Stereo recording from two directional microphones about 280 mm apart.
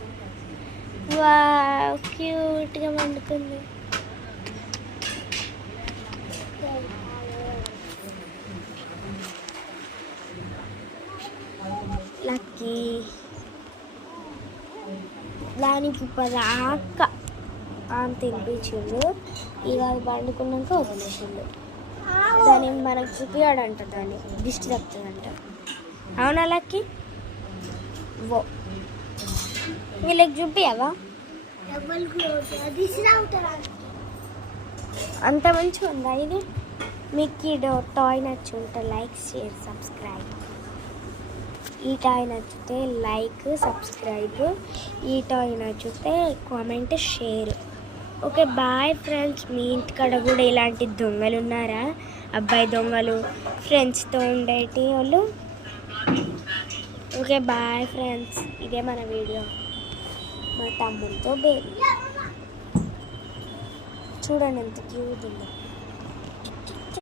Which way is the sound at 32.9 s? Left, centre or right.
Left.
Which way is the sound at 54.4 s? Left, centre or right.
Centre.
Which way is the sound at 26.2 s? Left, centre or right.
Centre.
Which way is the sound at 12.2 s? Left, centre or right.
Centre.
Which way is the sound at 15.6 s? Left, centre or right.
Centre.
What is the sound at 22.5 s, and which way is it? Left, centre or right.
A woman's voice, centre.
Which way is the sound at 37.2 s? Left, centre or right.
Centre.